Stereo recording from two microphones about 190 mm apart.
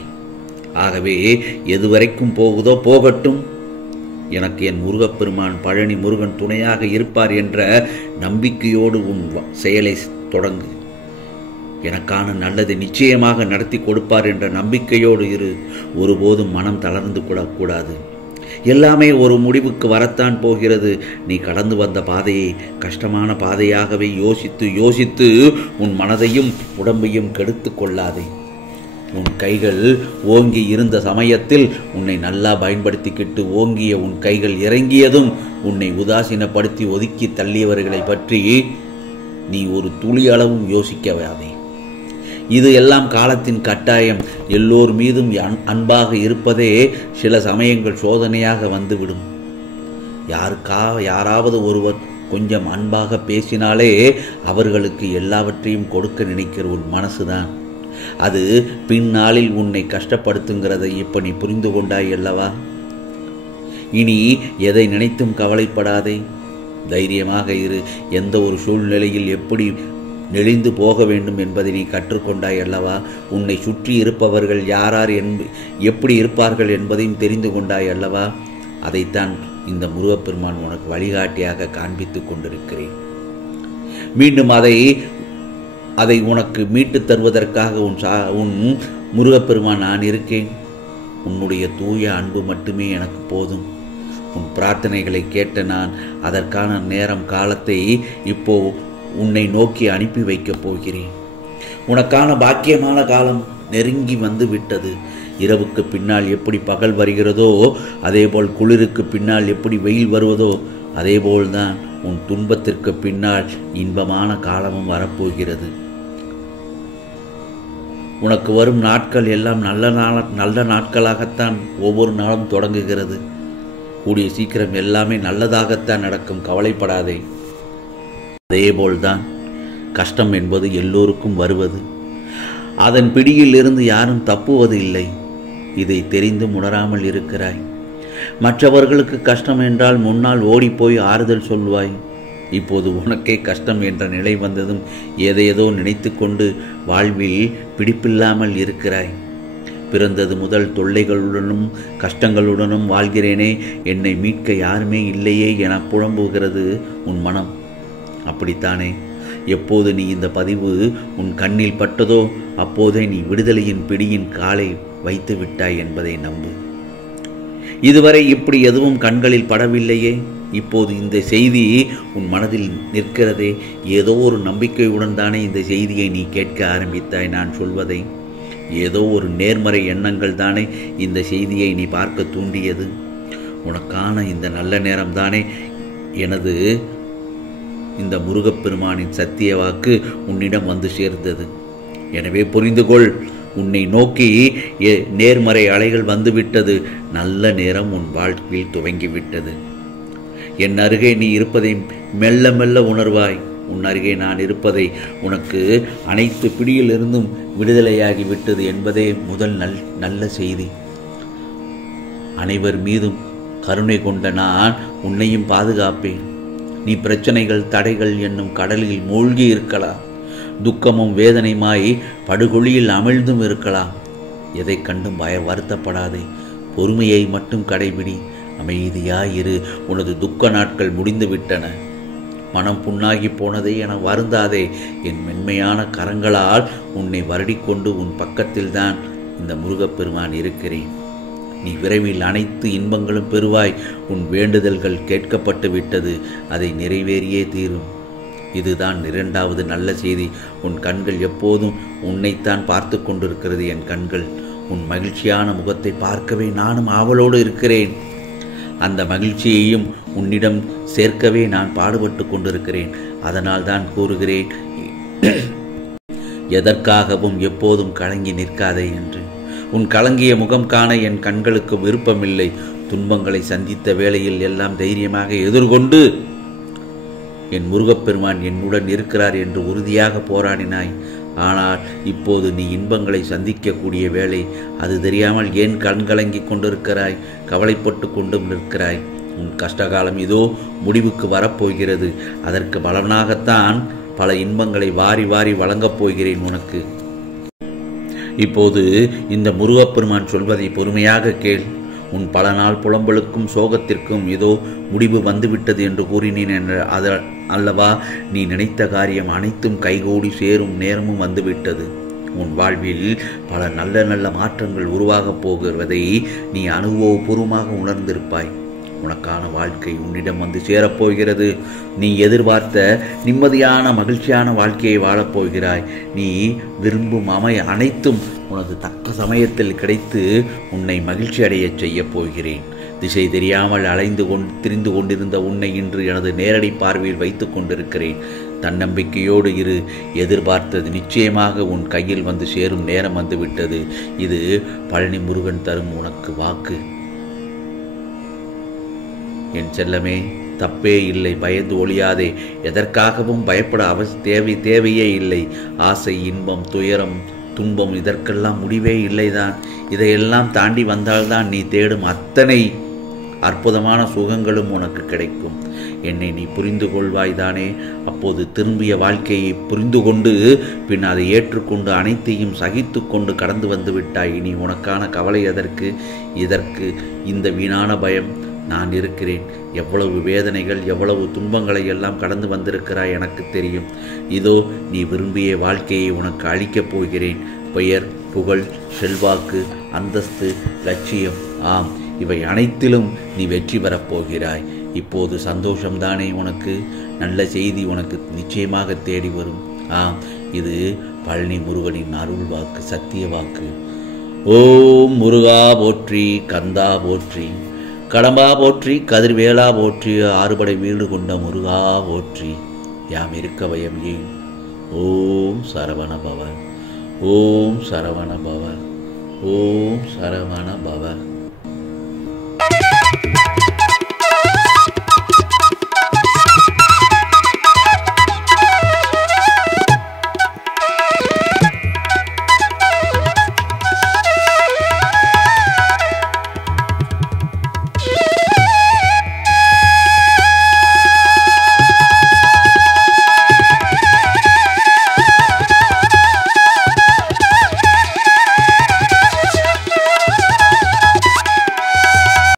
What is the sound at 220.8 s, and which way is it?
A man's voice, 40° right (ahead or behind).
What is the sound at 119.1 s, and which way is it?
A man's voice, 45° right (ahead or behind).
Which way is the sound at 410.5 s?
55° right (ahead or behind).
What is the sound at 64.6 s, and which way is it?
Speech, 50° right (ahead or behind).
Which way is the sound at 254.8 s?
50° right (ahead or behind).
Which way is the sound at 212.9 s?
35° right (ahead or behind).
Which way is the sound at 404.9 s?
35° right (ahead or behind).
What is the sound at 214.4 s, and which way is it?
Mantra, 45° right (ahead or behind).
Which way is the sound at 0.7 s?
50° right (ahead or behind).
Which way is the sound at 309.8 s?
70° right (ahead or behind).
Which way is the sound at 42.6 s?
45° right (ahead or behind).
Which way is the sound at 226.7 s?
40° right (ahead or behind).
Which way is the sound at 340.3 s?
40° right (ahead or behind).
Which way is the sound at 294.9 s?
50° right (ahead or behind).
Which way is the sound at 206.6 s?
35° right (ahead or behind).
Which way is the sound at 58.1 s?
50° right (ahead or behind).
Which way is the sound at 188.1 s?
45° right (ahead or behind).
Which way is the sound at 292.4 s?
90° right.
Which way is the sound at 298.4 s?
70° right (ahead or behind).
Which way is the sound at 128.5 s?
45° right (ahead or behind).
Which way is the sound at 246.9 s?
40° right (ahead or behind).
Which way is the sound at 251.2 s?
45° right (ahead or behind).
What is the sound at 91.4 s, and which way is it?
A man's voice, 45° right (ahead or behind).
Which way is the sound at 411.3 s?
40° right (ahead or behind).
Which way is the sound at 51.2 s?
40° right (ahead or behind).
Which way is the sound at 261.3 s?
50° right (ahead or behind).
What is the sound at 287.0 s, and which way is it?
Speech, 50° right (ahead or behind).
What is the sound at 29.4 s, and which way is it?
Speech, 40° right (ahead or behind).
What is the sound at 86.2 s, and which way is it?
A man's voice, 45° right (ahead or behind).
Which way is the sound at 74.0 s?
45° right (ahead or behind).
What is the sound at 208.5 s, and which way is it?
Speech, 90° right.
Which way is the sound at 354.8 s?
40° right (ahead or behind).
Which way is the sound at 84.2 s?
45° right (ahead or behind).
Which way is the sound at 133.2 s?
35° right (ahead or behind).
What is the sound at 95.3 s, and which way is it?
Speech, 50° right (ahead or behind).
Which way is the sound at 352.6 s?
90° right.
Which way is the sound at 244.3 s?
45° right (ahead or behind).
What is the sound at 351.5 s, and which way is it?
Speech, 40° right (ahead or behind).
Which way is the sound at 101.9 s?
50° right (ahead or behind).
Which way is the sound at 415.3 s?
40° right (ahead or behind).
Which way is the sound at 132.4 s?
40° right (ahead or behind).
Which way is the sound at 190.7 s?
45° right (ahead or behind).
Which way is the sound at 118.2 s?
45° right (ahead or behind).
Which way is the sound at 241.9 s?
45° right (ahead or behind).